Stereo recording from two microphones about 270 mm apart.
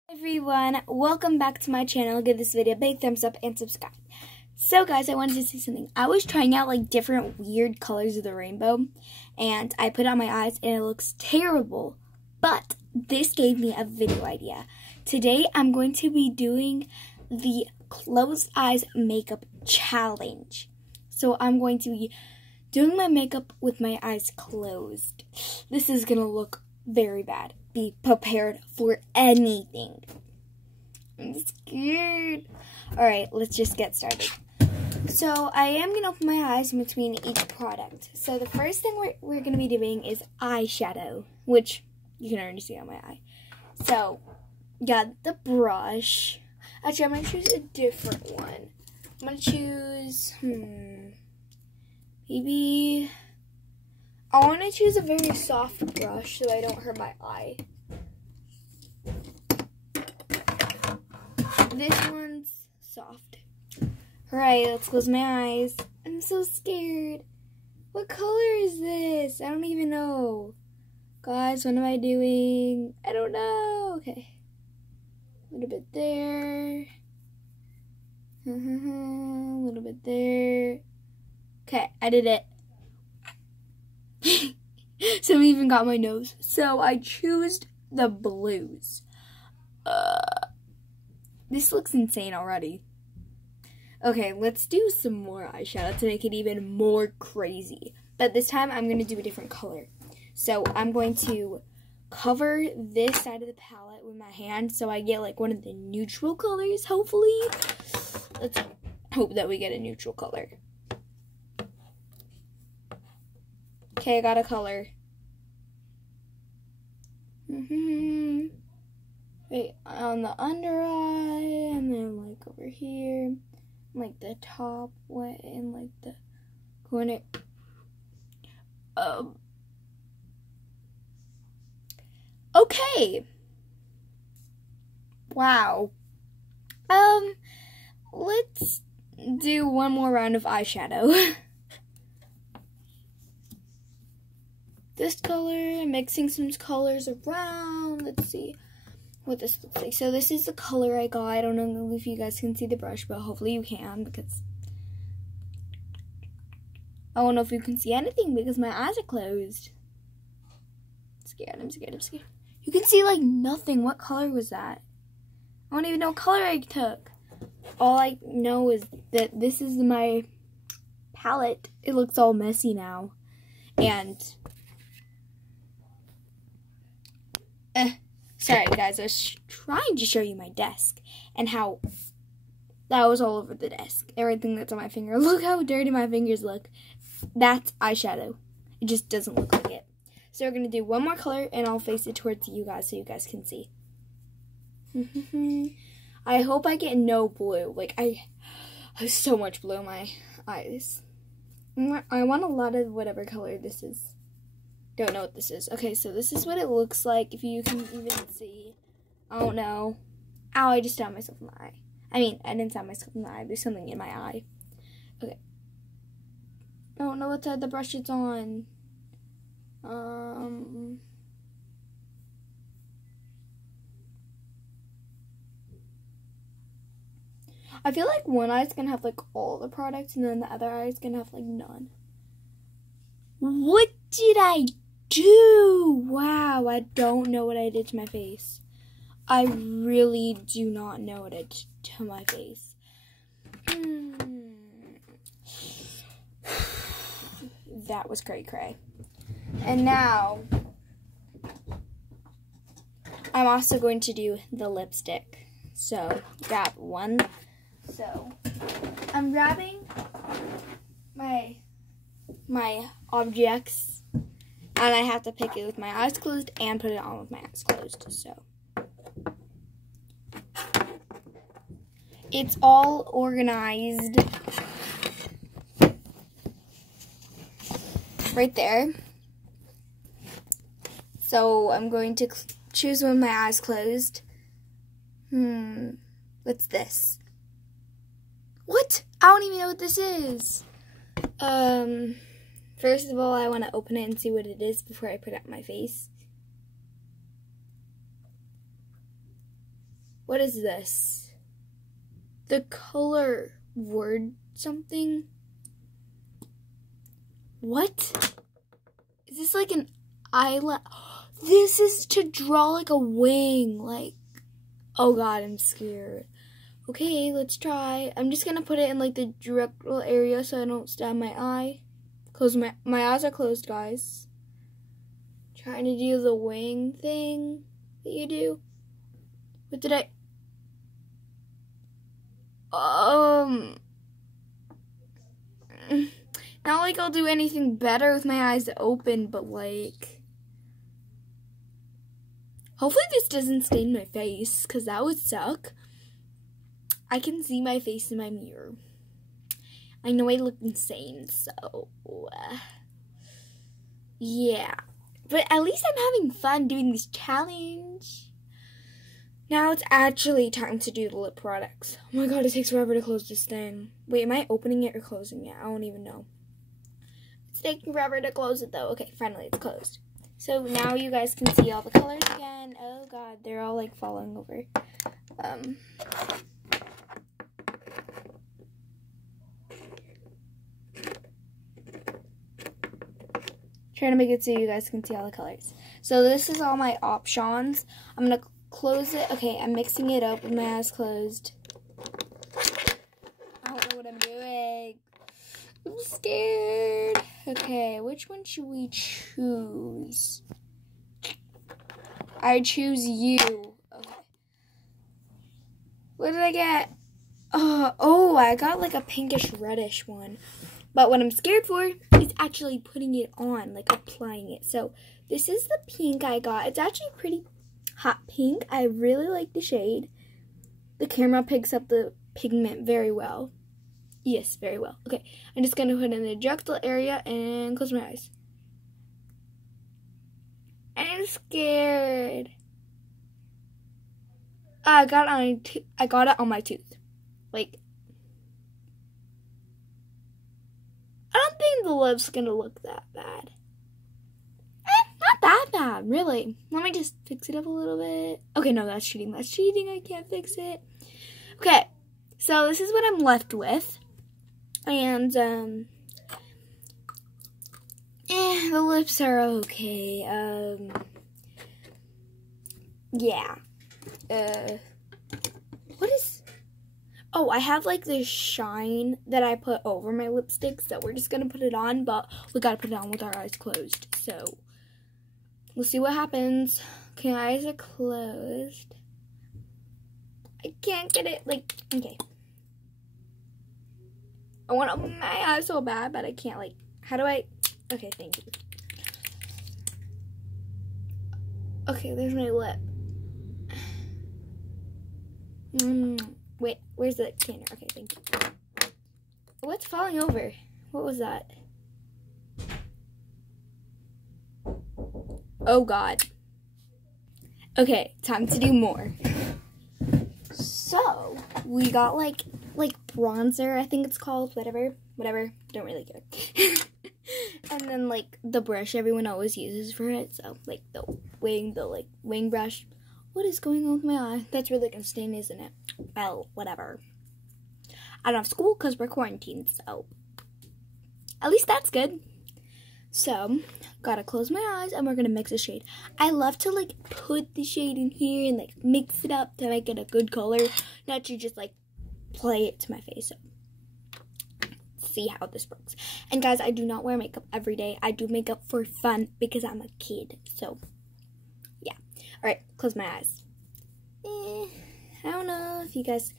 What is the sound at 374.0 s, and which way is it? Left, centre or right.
A woman's voice, centre.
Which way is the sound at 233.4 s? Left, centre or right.
Centre.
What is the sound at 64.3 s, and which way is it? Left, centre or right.
A child's voice, centre.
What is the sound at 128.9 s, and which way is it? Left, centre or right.
Speech, centre.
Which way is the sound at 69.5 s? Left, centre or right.
Centre.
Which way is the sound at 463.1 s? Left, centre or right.
Centre.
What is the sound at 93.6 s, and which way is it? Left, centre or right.
Speech, centre.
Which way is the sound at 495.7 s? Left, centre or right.
Centre.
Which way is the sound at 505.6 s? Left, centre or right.
Centre.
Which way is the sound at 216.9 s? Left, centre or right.
Centre.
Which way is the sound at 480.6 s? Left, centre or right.
Centre.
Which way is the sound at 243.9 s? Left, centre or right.
Centre.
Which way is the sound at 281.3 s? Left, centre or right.
Centre.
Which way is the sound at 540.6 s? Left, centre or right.
Right.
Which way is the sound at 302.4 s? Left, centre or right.
Centre.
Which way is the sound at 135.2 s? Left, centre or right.
Centre.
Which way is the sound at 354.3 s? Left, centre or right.
Centre.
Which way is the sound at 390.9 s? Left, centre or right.
Centre.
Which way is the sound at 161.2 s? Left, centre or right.
Centre.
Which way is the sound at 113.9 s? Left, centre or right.
Centre.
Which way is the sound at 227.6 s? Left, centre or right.
Centre.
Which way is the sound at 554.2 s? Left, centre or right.
Centre.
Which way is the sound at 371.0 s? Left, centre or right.
Centre.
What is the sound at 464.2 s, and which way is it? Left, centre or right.
Speech, centre.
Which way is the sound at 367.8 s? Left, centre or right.
Centre.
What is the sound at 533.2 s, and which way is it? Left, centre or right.
A woman's voice, centre.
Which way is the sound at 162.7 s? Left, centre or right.
Centre.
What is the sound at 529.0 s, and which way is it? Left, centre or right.
A child's voice, centre.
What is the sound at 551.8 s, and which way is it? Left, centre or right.
Drip, centre.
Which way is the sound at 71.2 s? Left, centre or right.
Centre.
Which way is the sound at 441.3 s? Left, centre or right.
Centre.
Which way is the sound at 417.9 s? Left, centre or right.
Centre.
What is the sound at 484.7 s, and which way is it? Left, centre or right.
A woman's voice, centre.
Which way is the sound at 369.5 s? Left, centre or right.
Centre.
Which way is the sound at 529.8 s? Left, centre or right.
Centre.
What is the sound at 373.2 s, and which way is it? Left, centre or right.
A woman's voice, left.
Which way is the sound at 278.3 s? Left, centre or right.
Centre.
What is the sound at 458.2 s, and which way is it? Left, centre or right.
Speech, centre.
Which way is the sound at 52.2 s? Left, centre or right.
Centre.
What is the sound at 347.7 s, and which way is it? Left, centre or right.
Speech, centre.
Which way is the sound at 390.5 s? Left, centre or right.
Centre.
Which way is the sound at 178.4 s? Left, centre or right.
Centre.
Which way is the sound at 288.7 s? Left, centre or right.
Centre.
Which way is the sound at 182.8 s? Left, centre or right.
Centre.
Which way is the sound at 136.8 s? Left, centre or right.
Centre.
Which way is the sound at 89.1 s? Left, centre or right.
Centre.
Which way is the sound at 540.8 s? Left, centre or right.
Centre.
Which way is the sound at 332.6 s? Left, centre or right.
Centre.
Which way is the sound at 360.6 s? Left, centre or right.
Centre.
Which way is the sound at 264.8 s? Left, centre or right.
Centre.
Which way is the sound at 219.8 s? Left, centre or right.
Centre.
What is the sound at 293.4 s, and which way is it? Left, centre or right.
Speech, centre.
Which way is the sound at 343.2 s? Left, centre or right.
Centre.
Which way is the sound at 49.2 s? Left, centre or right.
Left.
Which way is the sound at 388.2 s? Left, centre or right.
Centre.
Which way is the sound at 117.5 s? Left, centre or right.
Centre.